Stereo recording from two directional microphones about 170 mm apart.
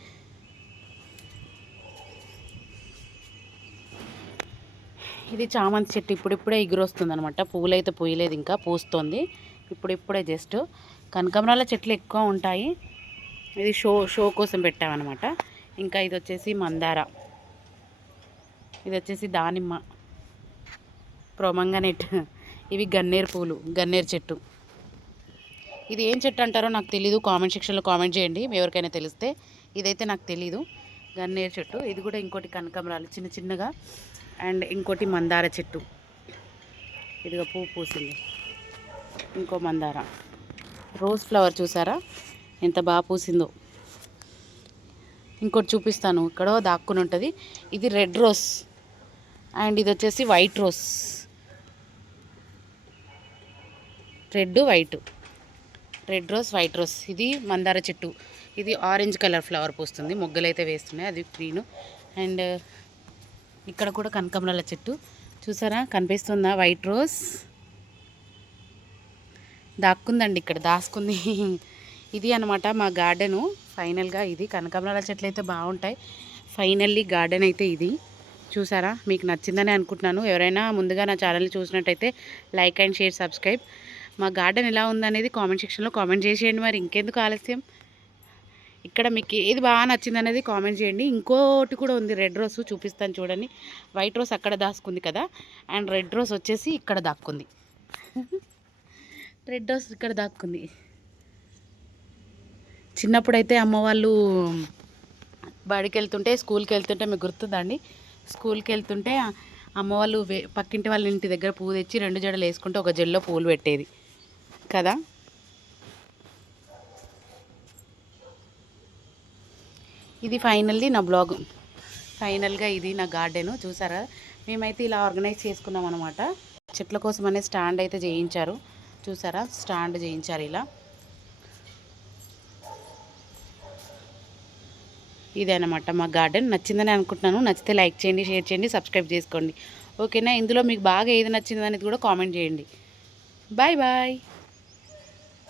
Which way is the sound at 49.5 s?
15° left (ahead or behind).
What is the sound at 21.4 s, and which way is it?
Speech, 10° left (ahead or behind).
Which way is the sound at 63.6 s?
5° right (ahead or behind).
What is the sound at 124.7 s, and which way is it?
A woman's voice, 15° right (ahead or behind).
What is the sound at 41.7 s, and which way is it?
A woman's voice, centre (ahead or behind).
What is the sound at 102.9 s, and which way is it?
A woman's voice, 5° right (ahead or behind).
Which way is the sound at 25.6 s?
10° left (ahead or behind).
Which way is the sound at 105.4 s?
5° left (ahead or behind).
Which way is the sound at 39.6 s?
10° left (ahead or behind).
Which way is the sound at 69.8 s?
Centre (ahead or behind).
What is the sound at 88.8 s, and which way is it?
A woman's voice, 10° left (ahead or behind).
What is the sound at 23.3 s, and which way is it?
Speech, 5° right (ahead or behind).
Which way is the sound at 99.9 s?
Centre (ahead or behind).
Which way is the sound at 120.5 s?
5° right (ahead or behind).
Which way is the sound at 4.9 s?
10° left (ahead or behind).